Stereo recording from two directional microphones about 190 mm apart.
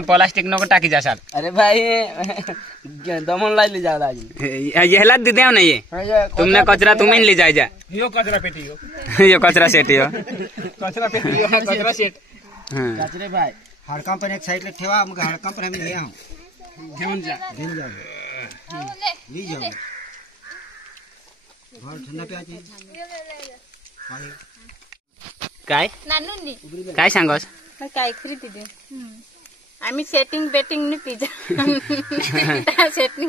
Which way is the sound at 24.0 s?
50° right (ahead or behind).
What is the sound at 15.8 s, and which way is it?
Speech, 55° left (ahead or behind).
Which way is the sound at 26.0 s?
15° right (ahead or behind).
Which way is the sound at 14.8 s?
30° left (ahead or behind).